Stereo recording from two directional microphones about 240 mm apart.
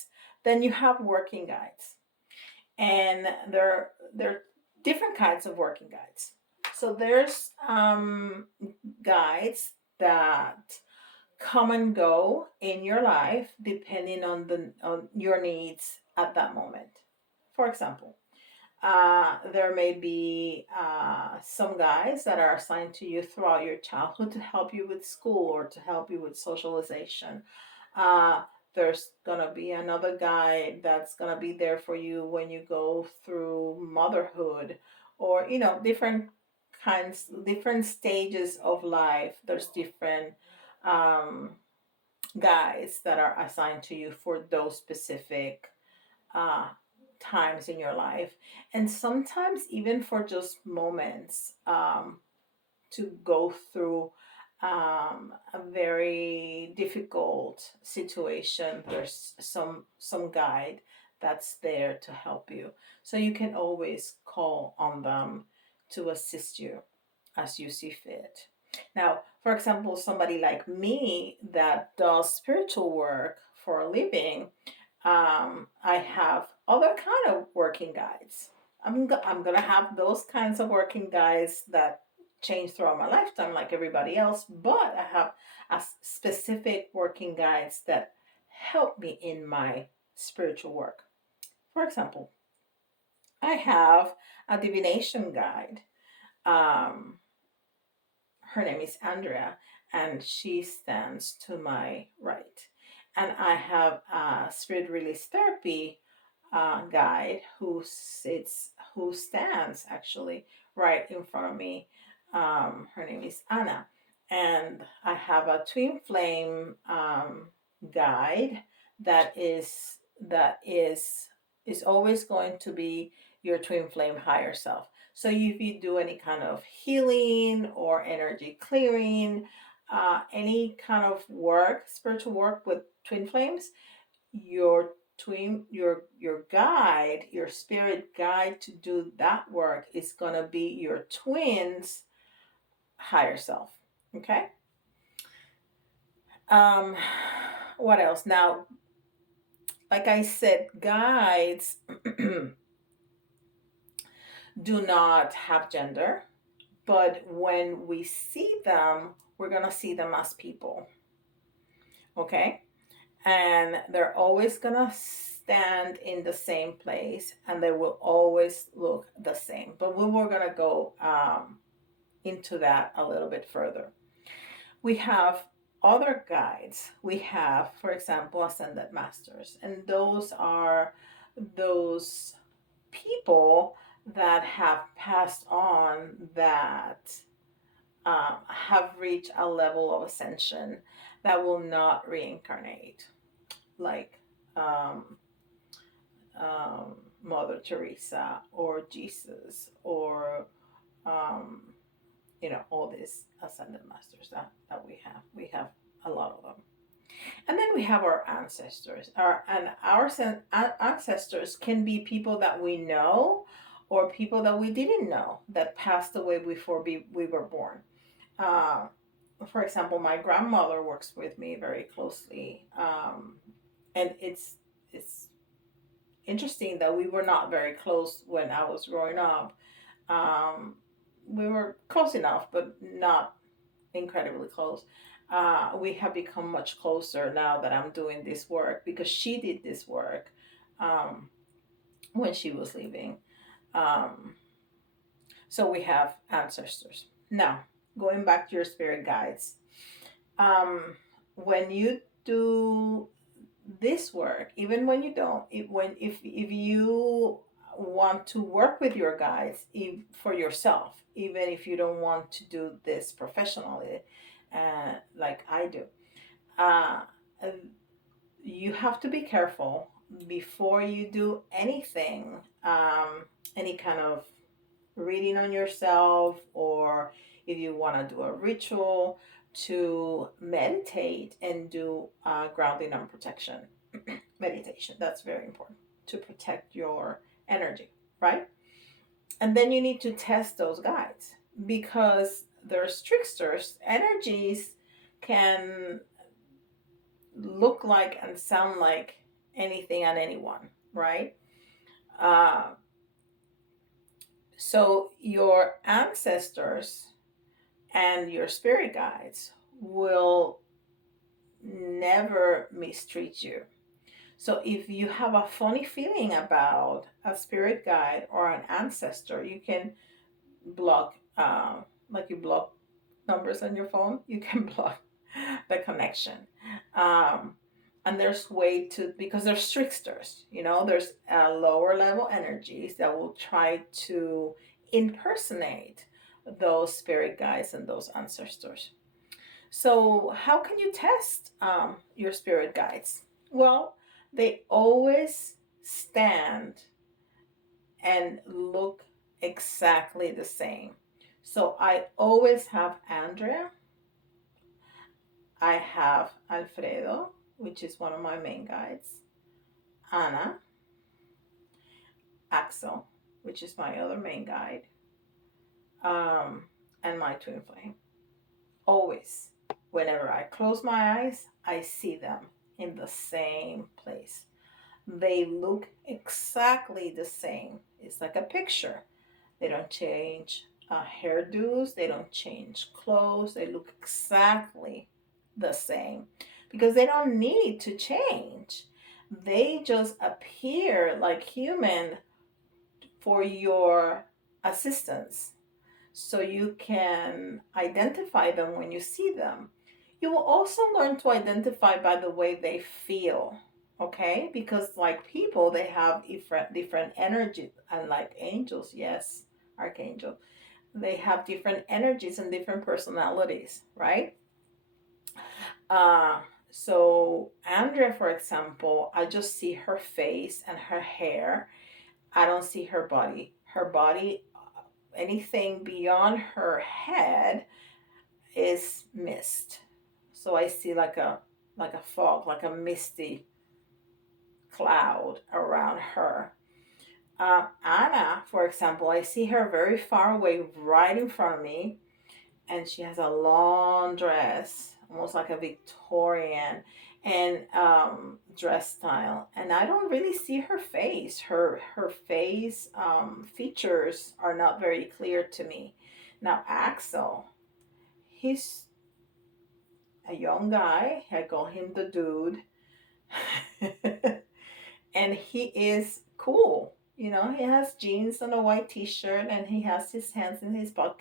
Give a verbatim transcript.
Then you have working guides. And there, there are different kinds of working guides. So there's um, guides that come and go in your life depending on the on your needs at that moment. For example, uh, there may be uh, some guides that are assigned to you throughout your childhood to help you with school or to help you with socialization. Uh, there's gonna be another guide that's gonna be there for you when you go through motherhood, or you know, different kinds, different stages of life. There's different um, guides that are assigned to you for those specific uh, times in your life, and sometimes even for just moments um, to go through um, a very difficult situation. There's some some guide that's there to help you, so you can always call on them to assist you as you see fit. Now, for example, somebody like me that does spiritual work for a living, um, I have other kind of working guides. I'm, go- I'm going to have those kinds of working guides that change throughout my lifetime like everybody else, but I have a specific working guides that help me in my spiritual work. For example, I have a divination guide. Um, her name is Andrea, and she stands to my right. And I have a spirit release therapy uh, guide who sits, who stands actually right in front of me. Um, her name is Anna, and I have a twin flame um, guide that is that is is always going to be your twin flame higher self. So if you do any kind of healing or energy clearing, uh, any kind of work, spiritual work with twin flames, your twin, your your guide, your spirit guide to do that work is going to be your twin's higher self. Okay. Um, what else? Now, like I said, guides do not have gender, but when we see them, we're going to see them as people. Okay? And they're always going to stand in the same place, and they will always look the same. But we we're going to go um, into that a little bit further. We have other guides. We have, for example, Ascended Masters, and those are those people that have passed on, that um, have reached a level of ascension that will not reincarnate, like um, um, Mother Teresa or Jesus or um, you know, all these Ascended Masters that, that we have. We have a lot of them. And then we have our ancestors. Our and our ancestors can be people that we know, or people that we didn't know that passed away before we, we were born. Uh, for example, my grandmother works with me very closely. Um, and it's it's interesting that we were not very close when I was growing up. Um, we were close enough, but not incredibly close. Uh, we have become much closer now that I'm doing this work, because she did this work um, when she was leaving. Um, So we have ancestors. Now, going back to your spirit guides. Um, when you do this work, even when you don't, if, when if if you want to work with your guides if, for yourself, even if you don't want to do this professionally, uh, like I do, uh, you have to be careful before you do anything, um, any kind of reading on yourself, or if you want to do a ritual, to meditate and do uh, grounding and protection meditation. That's very important to protect your energy, right? And then you need to test those guides, because there's tricksters. Energies can look like and sound like anything and anyone, right? Uh, so your ancestors and your spirit guides will never mistreat you. So if you have a funny feeling about a spirit guide or an ancestor, you can block, uh, like you block numbers on your phone, you can block the connection. Um, and there's way to, because there's tricksters, you know, there's uh, lower level energies that will try to impersonate those spirit guides and those ancestors. So how can you test um, your spirit guides? Well, they always stand and look exactly the same. So I always have Andrea. I have Alfredo, which is one of my main guides. Anna. Axel, which is my other main guide. Um, and my twin flame. Always, whenever I close my eyes, I see them in the same place. They look exactly the same. It's like a picture. They don't change uh, hairdos. They don't change clothes. They look exactly the same because they don't need to change. They just appear like human for your assistance. So you can identify them when you see them. You will also learn to identify by the way they feel, okay? Because like people, they have different, different energies, and like angels, yes, archangel, they have different energies and different personalities, right? Uh, so Andrea, for example, I just see her face and her hair. I don't see her body. Her body, anything beyond her head is mist. So I see like a like a fog, like a misty cloud around her. Uh, Anna, for example, I see her very far away, right in front of me, and she has a long dress, almost like a Victorian and um, dress style. And I don't really see her face. Her her face um, features are not very clear to me. Now Axel, he's a young guy. I call him the dude. And he is cool. You know, he has jeans and a white t-shirt, and he has his hands in his pocket.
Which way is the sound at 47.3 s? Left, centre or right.
Right.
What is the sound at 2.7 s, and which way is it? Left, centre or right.
Speech, right.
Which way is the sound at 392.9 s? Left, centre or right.
Right.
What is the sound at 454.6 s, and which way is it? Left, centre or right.
A woman's voice, right.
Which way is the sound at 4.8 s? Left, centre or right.
Right.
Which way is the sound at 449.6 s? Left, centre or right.
Right.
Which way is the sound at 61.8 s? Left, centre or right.
Right.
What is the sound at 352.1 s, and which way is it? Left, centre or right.
Speech, right.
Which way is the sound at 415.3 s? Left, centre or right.
Right.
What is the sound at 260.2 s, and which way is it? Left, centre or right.
Speech, right.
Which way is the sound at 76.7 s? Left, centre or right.
Right.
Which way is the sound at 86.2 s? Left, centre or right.
Right.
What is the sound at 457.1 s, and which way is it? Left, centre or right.
A woman's voice, right.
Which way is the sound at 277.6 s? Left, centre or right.
Right.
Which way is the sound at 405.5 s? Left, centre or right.
Right.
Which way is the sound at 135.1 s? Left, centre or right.
Right.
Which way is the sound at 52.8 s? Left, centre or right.
Right.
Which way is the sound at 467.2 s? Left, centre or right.
Right.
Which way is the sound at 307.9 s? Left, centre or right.
Right.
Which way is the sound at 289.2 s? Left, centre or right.
Right.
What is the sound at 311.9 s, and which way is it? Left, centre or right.
Speech, right.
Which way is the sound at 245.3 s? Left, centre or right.
Right.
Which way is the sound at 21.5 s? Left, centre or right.
Right.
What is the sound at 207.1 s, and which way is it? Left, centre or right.
Speech, right.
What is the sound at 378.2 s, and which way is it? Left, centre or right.
Speech, right.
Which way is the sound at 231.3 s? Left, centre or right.
Right.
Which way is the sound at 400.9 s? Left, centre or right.
Right.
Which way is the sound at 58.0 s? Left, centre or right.
Right.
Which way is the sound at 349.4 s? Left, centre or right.
Right.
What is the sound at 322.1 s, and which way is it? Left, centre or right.
Speech, right.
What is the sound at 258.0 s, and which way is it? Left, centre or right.
Speech, right.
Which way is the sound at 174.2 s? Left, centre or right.
Right.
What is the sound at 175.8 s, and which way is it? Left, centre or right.
Speech, right.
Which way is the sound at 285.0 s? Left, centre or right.
Right.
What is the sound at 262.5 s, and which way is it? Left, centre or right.
Speech, right.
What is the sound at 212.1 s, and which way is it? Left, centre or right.
Speech, right.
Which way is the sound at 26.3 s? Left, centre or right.
Right.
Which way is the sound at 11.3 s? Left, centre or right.
Right.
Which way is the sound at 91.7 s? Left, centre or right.
Right.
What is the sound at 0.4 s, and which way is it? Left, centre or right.
Speech, right.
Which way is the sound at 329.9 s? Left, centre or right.
Right.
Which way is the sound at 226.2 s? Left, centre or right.
Right.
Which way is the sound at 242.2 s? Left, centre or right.
Right.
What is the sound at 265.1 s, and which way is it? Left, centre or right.
Speech, right.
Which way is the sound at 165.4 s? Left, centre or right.
Right.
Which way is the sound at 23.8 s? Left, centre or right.
Right.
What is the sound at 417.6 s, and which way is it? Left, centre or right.
Speech, right.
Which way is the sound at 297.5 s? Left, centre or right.
Right.